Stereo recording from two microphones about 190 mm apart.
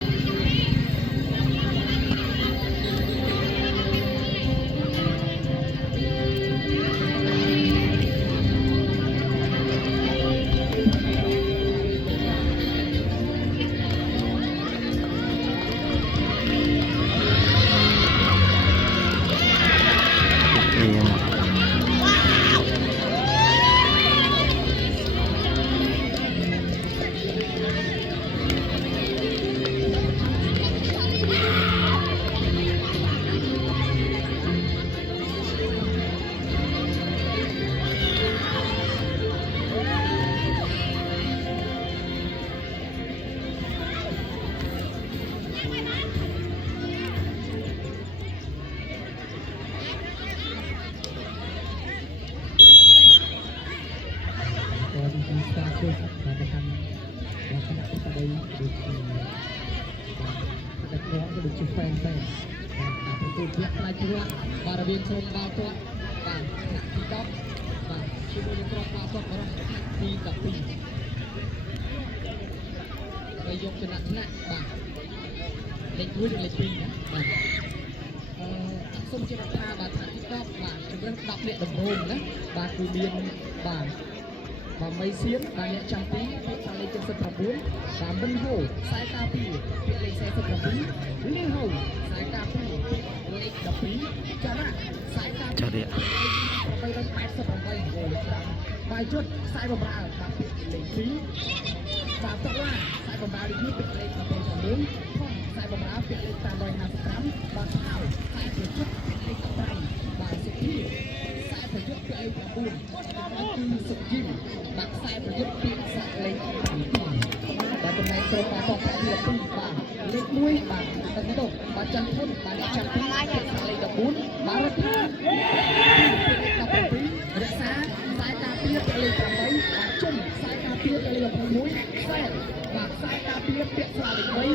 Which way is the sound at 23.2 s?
20° left (ahead or behind).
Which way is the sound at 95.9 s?
25° right (ahead or behind).